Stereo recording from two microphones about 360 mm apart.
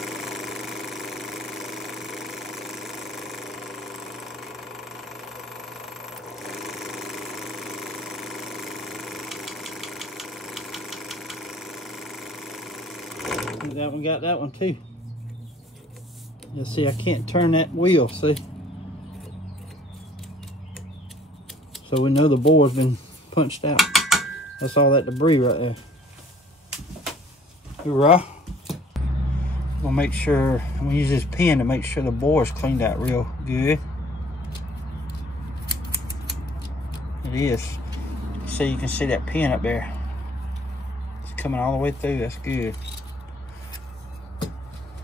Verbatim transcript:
That one got that one too. You see, I can't turn that wheel, see? So we know the bore's been punched out. That's all that debris right there. Hoorah. We'll make sure, I'm gonna use this pen to make sure the bore's cleaned out real good. It is. So you can see that pen up there. It's coming all the way through, that's good.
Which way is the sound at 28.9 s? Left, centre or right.
Centre.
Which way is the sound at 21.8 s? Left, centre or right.
Centre.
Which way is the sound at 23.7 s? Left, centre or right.
Centre.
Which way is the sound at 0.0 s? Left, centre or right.
Centre.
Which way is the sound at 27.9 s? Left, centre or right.
Centre.